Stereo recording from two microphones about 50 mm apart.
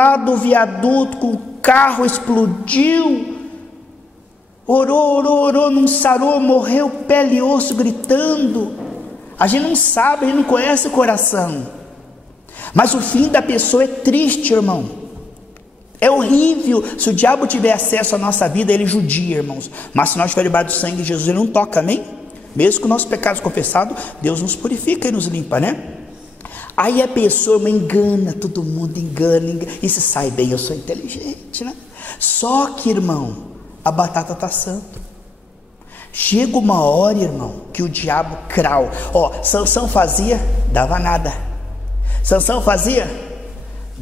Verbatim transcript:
do viaduto com o carro, explodiu. Orou, orou, orou, não sarou, morreu pele e osso gritando. A gente não sabe, a gente não conhece o coração. Mas o fim da pessoa é triste, irmão. É horrível. Se o diabo tiver acesso à nossa vida, ele judia, irmãos. Mas se nós estivermos debaixo do sangue de Jesus, ele não toca, amém? Mesmo com nossos pecados confessados, Deus nos purifica e nos limpa, né? Aí a pessoa me engana, todo mundo engana, engana, e se sai bem, eu sou inteligente, né? Só que, irmão, a batata está assando. Chega uma hora, irmão, que o diabo crau. Ó, Sansão fazia, dava nada. Sansão fazia,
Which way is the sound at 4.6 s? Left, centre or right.
Left.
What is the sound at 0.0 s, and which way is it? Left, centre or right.
A man's voice, left.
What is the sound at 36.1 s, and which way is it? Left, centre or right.
A woman's voice, left.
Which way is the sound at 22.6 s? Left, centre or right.
Left.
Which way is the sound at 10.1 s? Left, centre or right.
Left.